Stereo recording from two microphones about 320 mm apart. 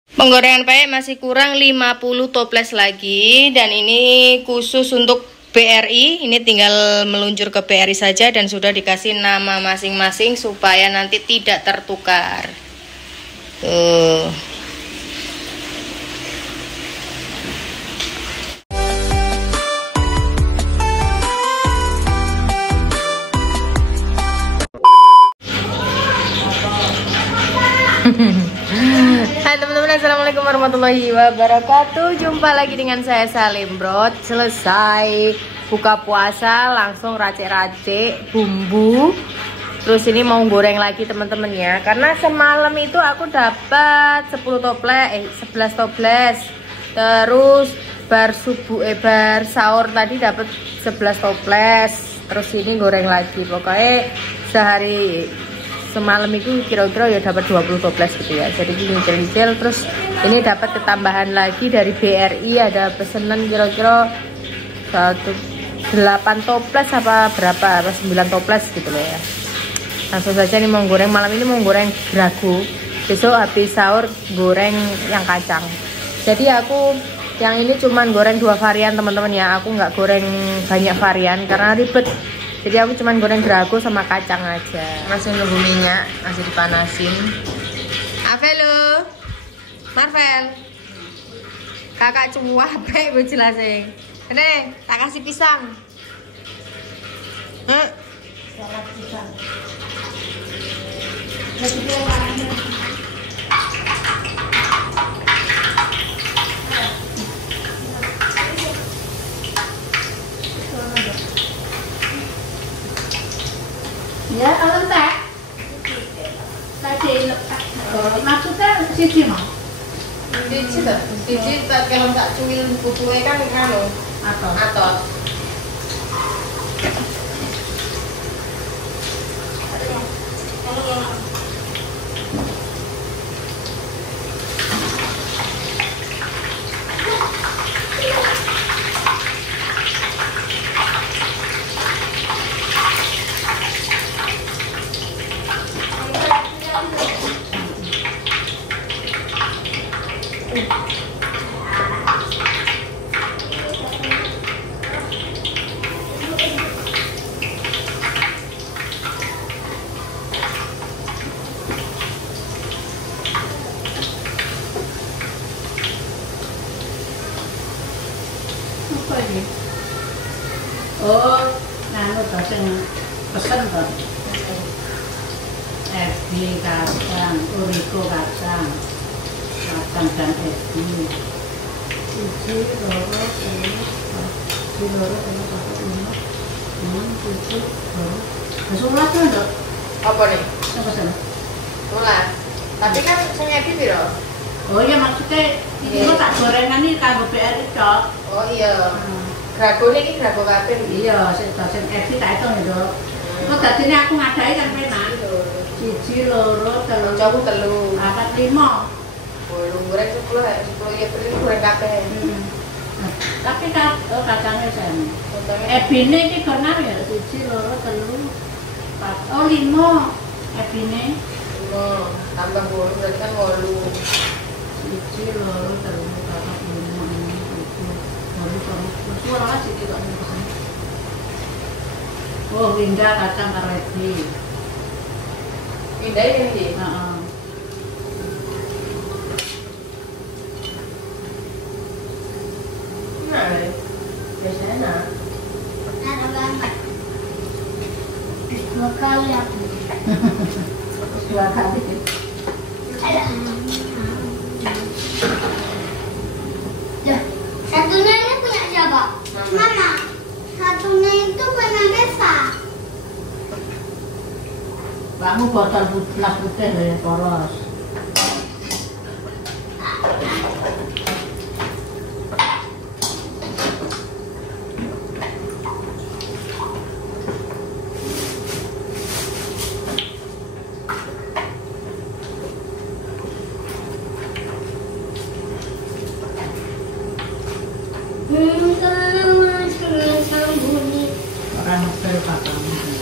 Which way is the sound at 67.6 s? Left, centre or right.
Centre.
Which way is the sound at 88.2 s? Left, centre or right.
Left.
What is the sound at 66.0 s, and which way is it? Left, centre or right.
A woman's voice, centre.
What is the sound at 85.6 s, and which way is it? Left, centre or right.
Speech, centre.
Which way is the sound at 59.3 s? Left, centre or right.
Centre.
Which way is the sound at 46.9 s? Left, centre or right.
Centre.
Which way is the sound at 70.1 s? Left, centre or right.
Centre.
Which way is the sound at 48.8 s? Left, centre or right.
Centre.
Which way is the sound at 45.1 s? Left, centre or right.
Centre.